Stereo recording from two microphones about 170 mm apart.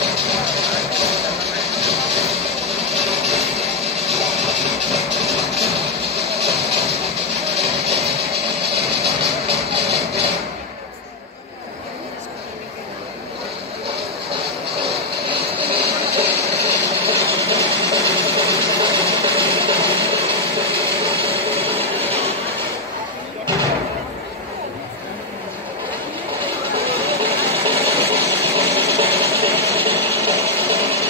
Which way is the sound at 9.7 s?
80° right.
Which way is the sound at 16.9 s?
15° left (ahead or behind).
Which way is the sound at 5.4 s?
35° right (ahead or behind).